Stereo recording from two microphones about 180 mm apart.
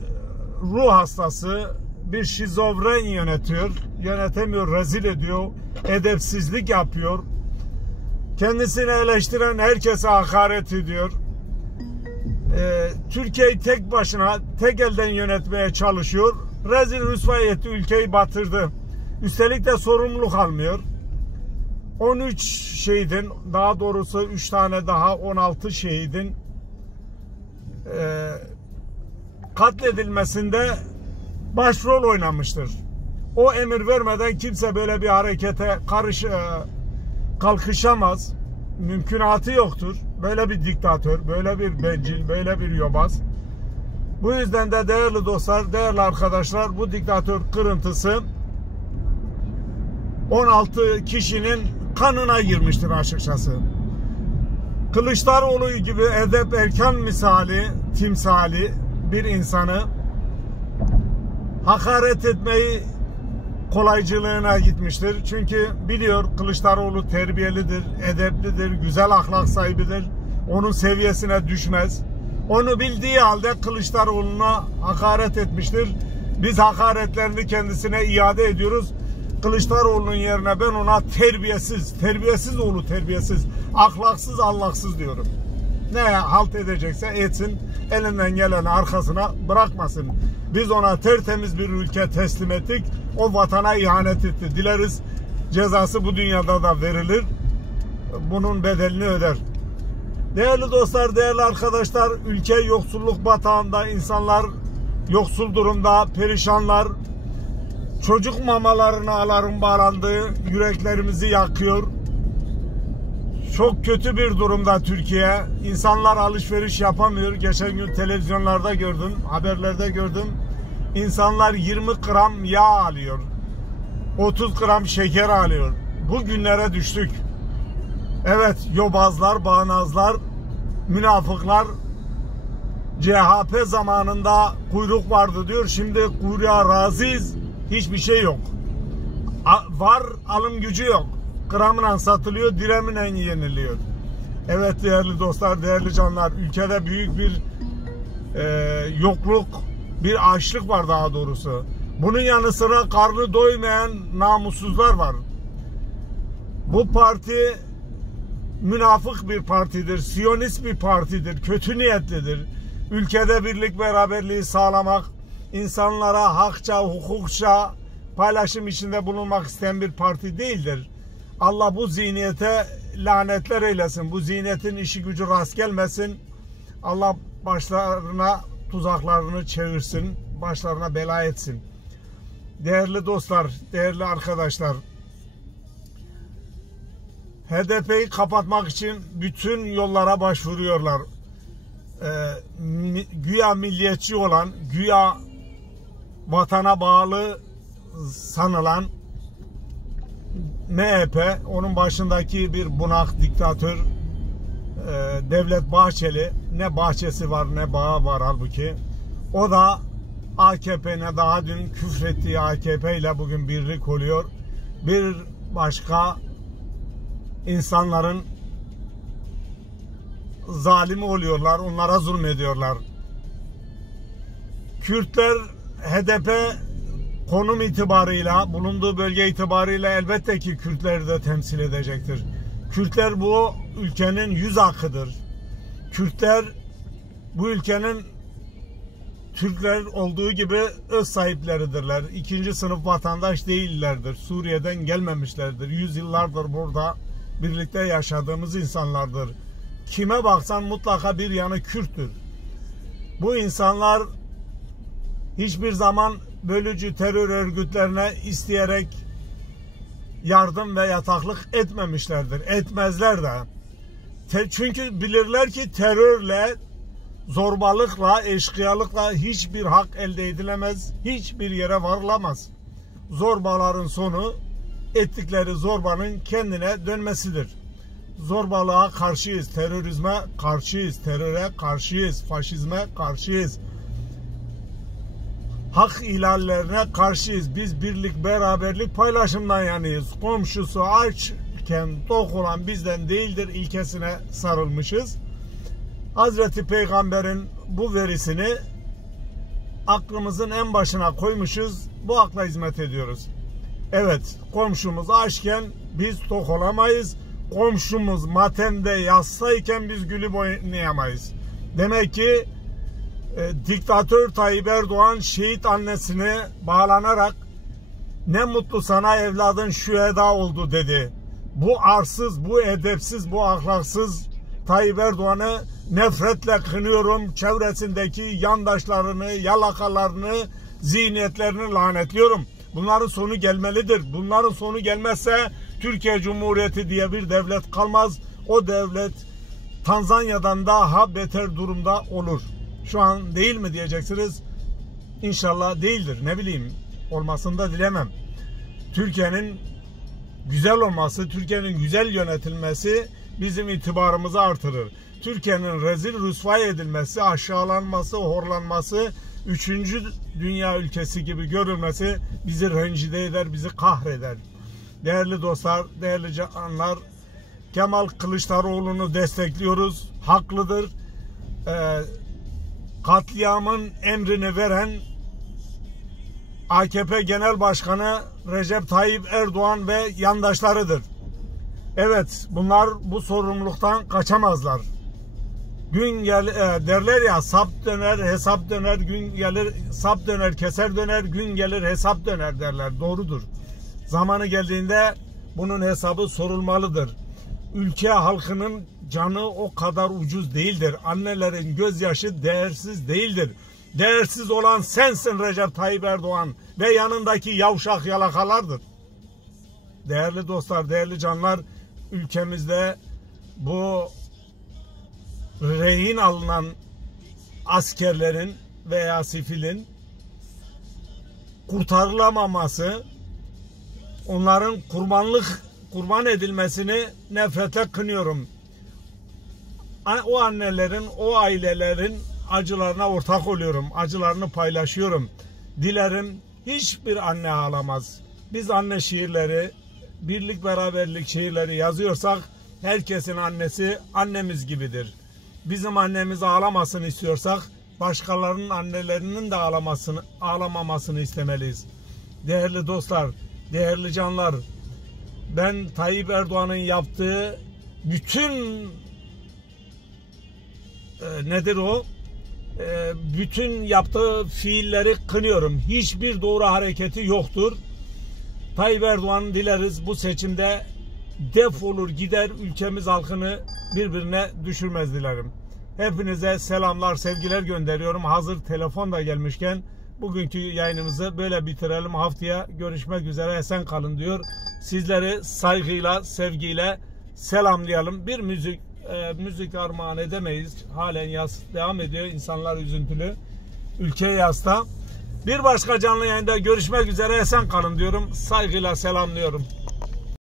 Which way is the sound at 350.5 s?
20° right (ahead or behind).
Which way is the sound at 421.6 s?
15° right (ahead or behind).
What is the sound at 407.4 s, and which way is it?
A man's voice, 15° right (ahead or behind).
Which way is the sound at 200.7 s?
15° right (ahead or behind).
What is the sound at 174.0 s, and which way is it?
A man's voice, 15° right (ahead or behind).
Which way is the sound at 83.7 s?
15° right (ahead or behind).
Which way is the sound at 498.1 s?
20° right (ahead or behind).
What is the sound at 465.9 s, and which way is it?
A man's voice, 20° right (ahead or behind).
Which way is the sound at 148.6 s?
15° right (ahead or behind).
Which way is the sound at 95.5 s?
15° right (ahead or behind).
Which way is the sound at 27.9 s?
20° right (ahead or behind).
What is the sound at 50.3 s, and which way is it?
A man's voice, 20° right (ahead or behind).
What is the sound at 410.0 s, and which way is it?
A man's voice, 20° right (ahead or behind).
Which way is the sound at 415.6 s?
20° right (ahead or behind).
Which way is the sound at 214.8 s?
20° right (ahead or behind).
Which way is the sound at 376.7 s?
15° right (ahead or behind).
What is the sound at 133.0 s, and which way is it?
A man's voice, 15° right (ahead or behind).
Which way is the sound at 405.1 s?
20° right (ahead or behind).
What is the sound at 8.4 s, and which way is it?
Speech, 20° right (ahead or behind).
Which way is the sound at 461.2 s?
20° right (ahead or behind).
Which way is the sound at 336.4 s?
15° right (ahead or behind).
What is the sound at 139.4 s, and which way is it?
A man's voice, 15° right (ahead or behind).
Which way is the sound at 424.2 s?
20° right (ahead or behind).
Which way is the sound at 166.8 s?
20° right (ahead or behind).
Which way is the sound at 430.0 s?
20° right (ahead or behind).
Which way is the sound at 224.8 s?
20° right (ahead or behind).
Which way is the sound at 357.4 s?
20° right (ahead or behind).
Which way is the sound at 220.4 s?
15° right (ahead or behind).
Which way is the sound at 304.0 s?
20° right (ahead or behind).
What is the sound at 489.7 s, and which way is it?
A man's voice, 15° right (ahead or behind).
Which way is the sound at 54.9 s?
15° right (ahead or behind).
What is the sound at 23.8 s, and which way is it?
A man's voice, 20° right (ahead or behind).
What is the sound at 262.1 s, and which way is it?
A man's voice, 20° right (ahead or behind).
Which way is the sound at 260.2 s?
20° right (ahead or behind).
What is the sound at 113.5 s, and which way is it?
Speech, 15° right (ahead or behind).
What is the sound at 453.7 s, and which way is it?
A man's voice, 20° right (ahead or behind).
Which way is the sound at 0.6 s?
20° right (ahead or behind).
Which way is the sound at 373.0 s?
15° right (ahead or behind).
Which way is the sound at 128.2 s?
20° right (ahead or behind).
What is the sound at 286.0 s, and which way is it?
A man's voice, 20° right (ahead or behind).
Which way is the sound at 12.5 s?
15° right (ahead or behind).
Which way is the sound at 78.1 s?
15° right (ahead or behind).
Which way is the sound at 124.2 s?
15° right (ahead or behind).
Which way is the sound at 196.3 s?
15° right (ahead or behind).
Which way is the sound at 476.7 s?
15° right (ahead or behind).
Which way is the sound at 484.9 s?
15° right (ahead or behind).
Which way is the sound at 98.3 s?
20° right (ahead or behind).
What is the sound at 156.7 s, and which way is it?
Speech, 20° right (ahead or behind).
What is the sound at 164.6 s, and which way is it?
A man's voice, 20° right (ahead or behind).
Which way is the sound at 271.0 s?
15° right (ahead or behind).